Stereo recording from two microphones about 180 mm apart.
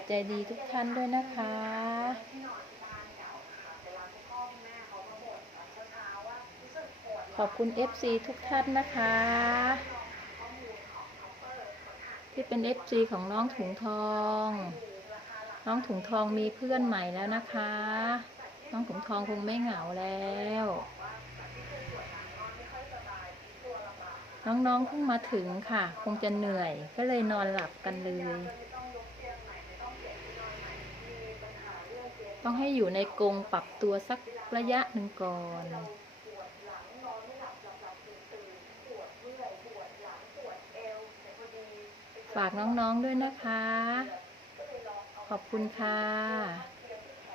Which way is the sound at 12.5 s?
30° right (ahead or behind).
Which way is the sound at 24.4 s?
25° right (ahead or behind).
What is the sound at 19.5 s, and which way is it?
Speech, 30° right (ahead or behind).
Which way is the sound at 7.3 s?
25° right (ahead or behind).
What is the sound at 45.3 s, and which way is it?
Speech, 25° right (ahead or behind).